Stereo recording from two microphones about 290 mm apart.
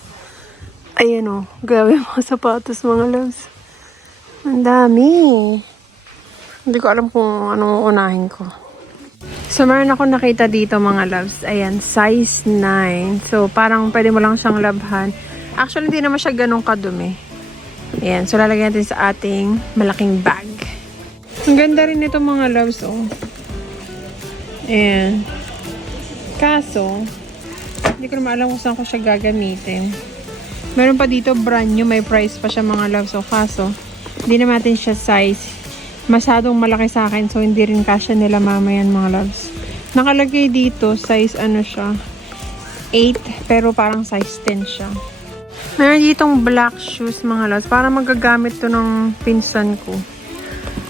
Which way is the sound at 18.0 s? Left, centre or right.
Centre.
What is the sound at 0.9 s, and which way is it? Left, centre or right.
Speech, centre.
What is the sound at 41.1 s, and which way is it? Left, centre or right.
Speech, centre.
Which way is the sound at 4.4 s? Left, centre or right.
Centre.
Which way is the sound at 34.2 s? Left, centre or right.
Centre.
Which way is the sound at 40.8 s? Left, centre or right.
Left.